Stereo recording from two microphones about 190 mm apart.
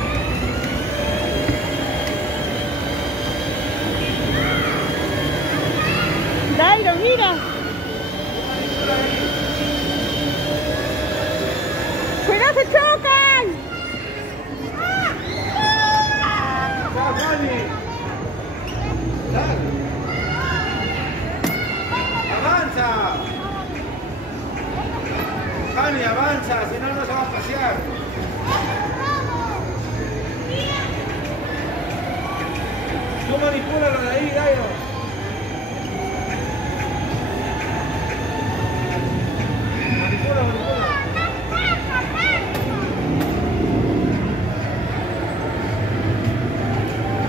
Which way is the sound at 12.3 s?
15° left (ahead or behind).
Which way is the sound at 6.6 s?
25° left (ahead or behind).